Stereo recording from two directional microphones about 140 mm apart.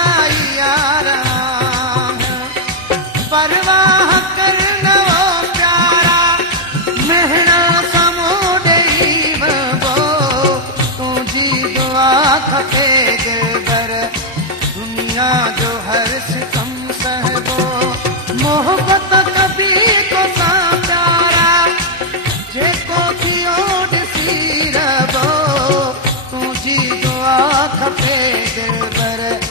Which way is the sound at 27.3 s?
30° right (ahead or behind).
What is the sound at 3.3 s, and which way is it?
Music, 30° right (ahead or behind).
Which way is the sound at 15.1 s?
30° right (ahead or behind).